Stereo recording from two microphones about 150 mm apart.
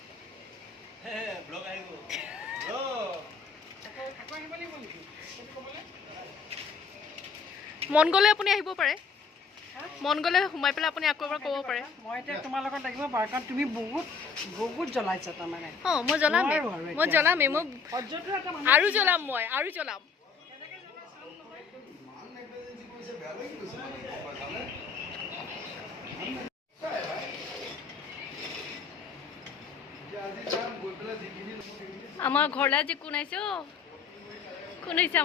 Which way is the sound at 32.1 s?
10° left (ahead or behind).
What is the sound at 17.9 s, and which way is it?
A woman's voice, 20° right (ahead or behind).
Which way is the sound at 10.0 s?
Centre (ahead or behind).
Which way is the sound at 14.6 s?
Centre (ahead or behind).